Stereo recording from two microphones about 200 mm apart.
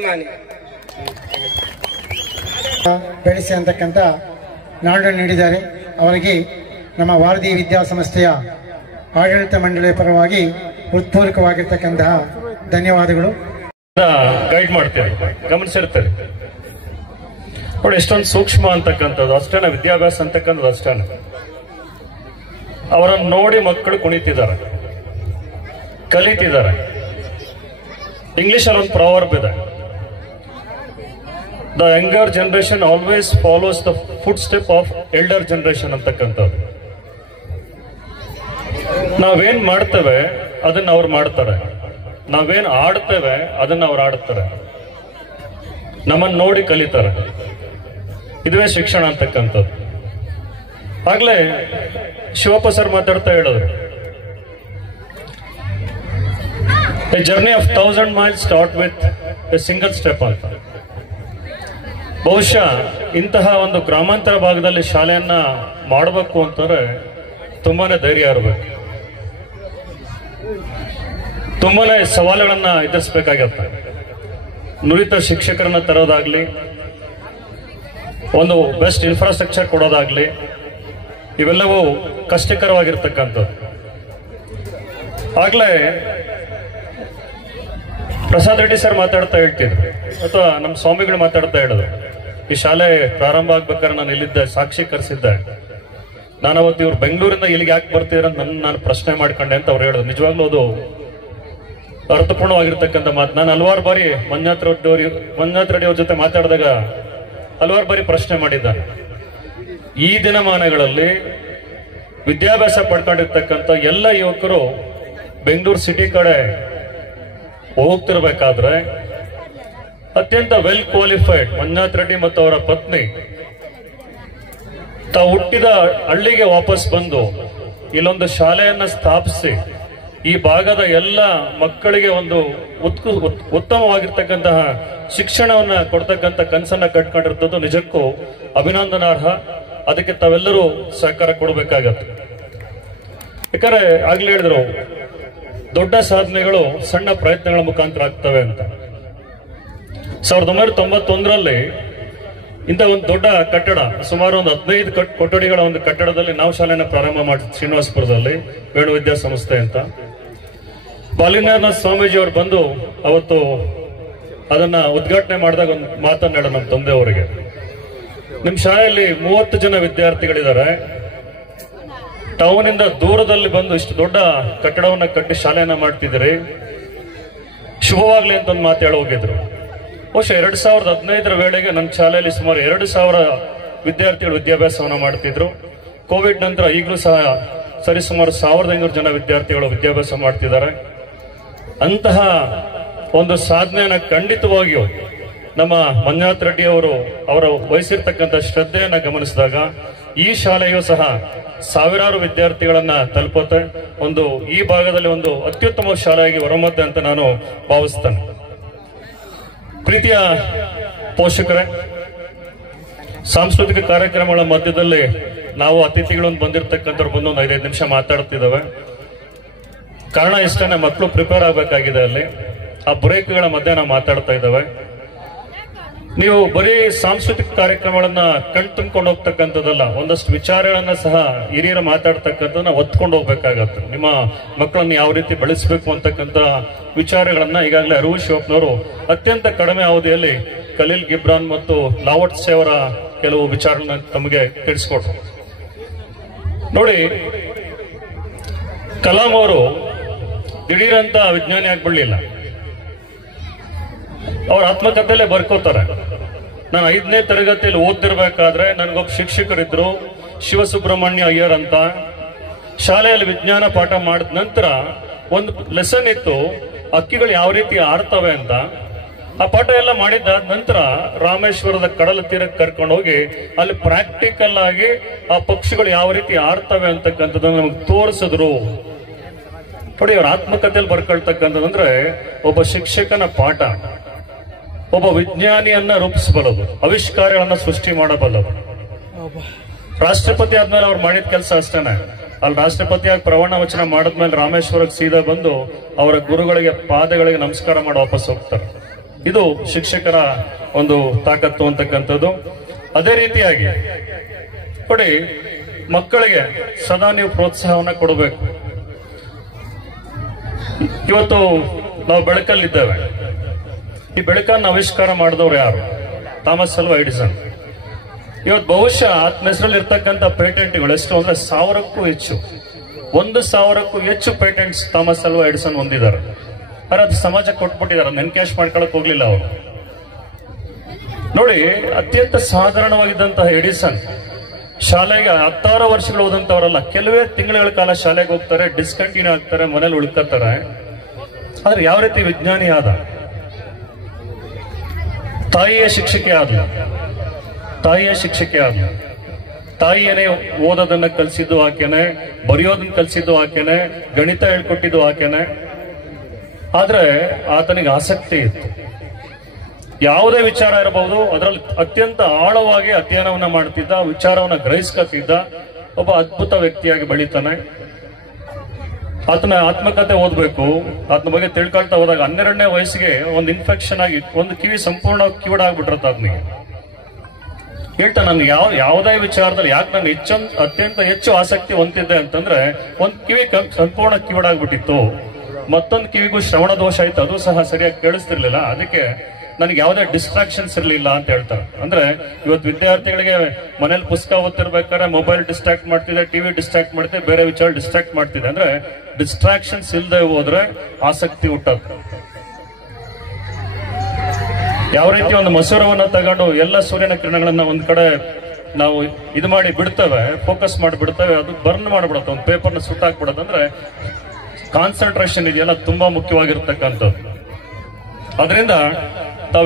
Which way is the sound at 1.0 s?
45° right (ahead or behind).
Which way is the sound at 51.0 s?
25° right (ahead or behind).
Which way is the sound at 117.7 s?
25° right (ahead or behind).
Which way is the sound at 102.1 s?
25° right (ahead or behind).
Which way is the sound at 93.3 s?
25° right (ahead or behind).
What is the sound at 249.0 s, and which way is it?
A man's voice, 25° right (ahead or behind).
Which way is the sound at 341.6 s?
25° right (ahead or behind).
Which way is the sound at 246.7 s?
25° right (ahead or behind).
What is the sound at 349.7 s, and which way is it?
A man's voice, 25° right (ahead or behind).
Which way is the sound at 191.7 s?
25° right (ahead or behind).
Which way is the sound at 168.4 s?
25° right (ahead or behind).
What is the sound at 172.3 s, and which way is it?
A man's voice, 25° right (ahead or behind).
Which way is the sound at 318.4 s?
20° right (ahead or behind).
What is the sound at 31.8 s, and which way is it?
A man's voice, 25° right (ahead or behind).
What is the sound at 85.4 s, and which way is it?
A man's voice, 25° right (ahead or behind).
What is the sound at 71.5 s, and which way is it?
A man's voice, 25° right (ahead or behind).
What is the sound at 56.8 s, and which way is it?
A man's voice, 25° right (ahead or behind).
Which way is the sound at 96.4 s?
25° right (ahead or behind).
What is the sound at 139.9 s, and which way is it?
A man's voice, 25° right (ahead or behind).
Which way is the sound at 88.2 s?
25° right (ahead or behind).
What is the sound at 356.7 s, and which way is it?
A man's voice, 25° right (ahead or behind).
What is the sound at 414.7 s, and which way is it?
A man's voice, 25° right (ahead or behind).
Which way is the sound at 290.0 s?
25° right (ahead or behind).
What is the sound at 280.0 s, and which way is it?
A man's voice, 25° right (ahead or behind).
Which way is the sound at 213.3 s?
25° right (ahead or behind).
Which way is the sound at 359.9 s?
25° right (ahead or behind).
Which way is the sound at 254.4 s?
25° right (ahead or behind).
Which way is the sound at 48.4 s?
25° right (ahead or behind).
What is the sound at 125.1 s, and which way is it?
A man's voice, 25° right (ahead or behind).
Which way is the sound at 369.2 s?
25° right (ahead or behind).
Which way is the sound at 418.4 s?
25° right (ahead or behind).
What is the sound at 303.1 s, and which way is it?
A man's voice, 25° right (ahead or behind).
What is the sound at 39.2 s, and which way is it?
A man's voice, 25° right (ahead or behind).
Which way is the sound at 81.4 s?
25° right (ahead or behind).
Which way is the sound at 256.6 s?
25° right (ahead or behind).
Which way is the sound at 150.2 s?
25° right (ahead or behind).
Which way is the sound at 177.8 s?
25° right (ahead or behind).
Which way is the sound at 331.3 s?
25° right (ahead or behind).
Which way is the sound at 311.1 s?
25° right (ahead or behind).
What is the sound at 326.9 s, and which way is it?
A man's voice, 25° right (ahead or behind).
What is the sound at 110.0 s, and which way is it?
A man's voice, 25° right (ahead or behind).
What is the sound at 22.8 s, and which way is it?
A man's voice, 25° right (ahead or behind).